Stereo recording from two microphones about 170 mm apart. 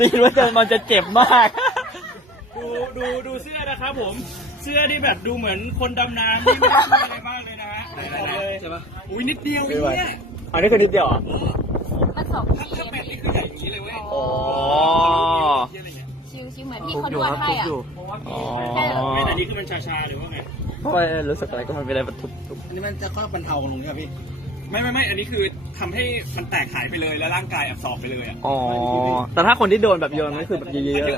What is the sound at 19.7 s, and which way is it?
A man's voice, 70° left (ahead or behind).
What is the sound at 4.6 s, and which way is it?
A man's voice, 65° left (ahead or behind).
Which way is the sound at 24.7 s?
65° left (ahead or behind).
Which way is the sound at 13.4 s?
65° left (ahead or behind).